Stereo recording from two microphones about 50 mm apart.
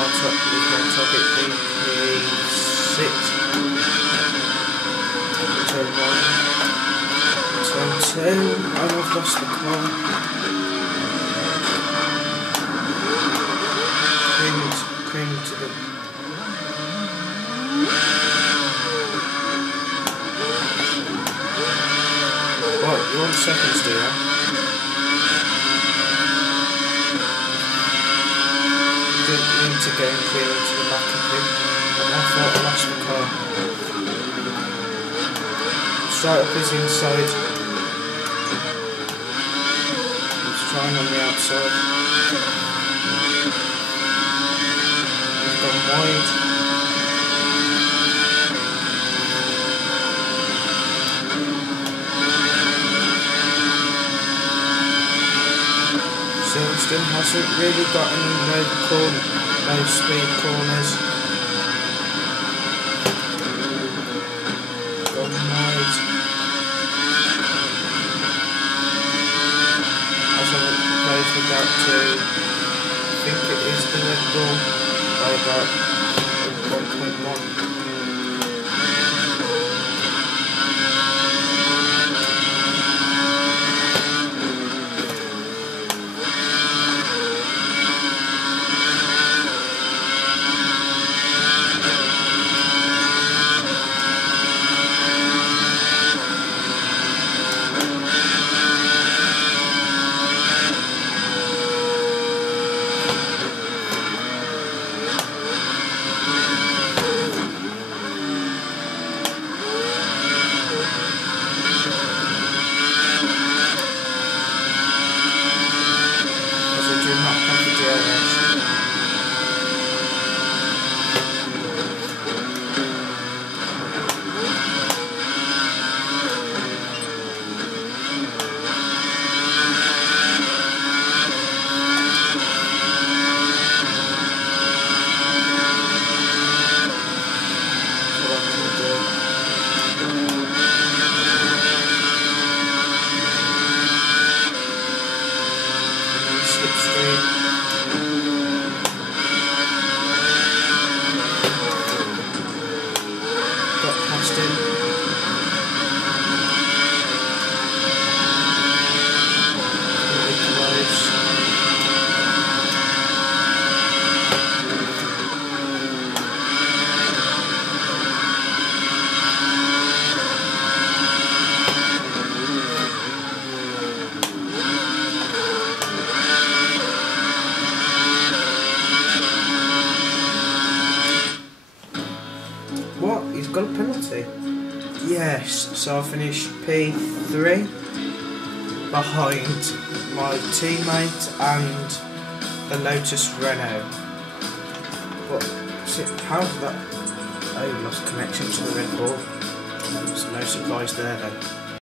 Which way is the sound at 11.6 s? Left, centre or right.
Centre.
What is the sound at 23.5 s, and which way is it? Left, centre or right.
Speech, right.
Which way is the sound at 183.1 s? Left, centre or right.
Centre.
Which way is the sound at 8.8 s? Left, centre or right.
Centre.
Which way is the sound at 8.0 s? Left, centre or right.
Centre.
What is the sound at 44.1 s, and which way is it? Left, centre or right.
Vehicle, right.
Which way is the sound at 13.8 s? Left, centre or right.
Right.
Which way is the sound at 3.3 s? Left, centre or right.
Right.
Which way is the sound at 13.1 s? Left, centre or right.
Centre.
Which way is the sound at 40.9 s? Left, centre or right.
Right.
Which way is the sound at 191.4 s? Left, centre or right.
Centre.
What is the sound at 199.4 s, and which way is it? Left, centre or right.
Music, centre.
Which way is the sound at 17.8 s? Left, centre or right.
Right.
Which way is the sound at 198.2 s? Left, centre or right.
Centre.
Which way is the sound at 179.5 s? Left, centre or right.
Right.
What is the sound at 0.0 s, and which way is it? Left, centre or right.
Speech, right.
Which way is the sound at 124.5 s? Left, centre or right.
Right.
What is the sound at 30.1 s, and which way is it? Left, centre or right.
Speech, right.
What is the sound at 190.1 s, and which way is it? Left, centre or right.
Speech, centre.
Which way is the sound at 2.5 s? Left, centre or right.
Centre.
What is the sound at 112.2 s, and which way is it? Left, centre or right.
Vehicle, right.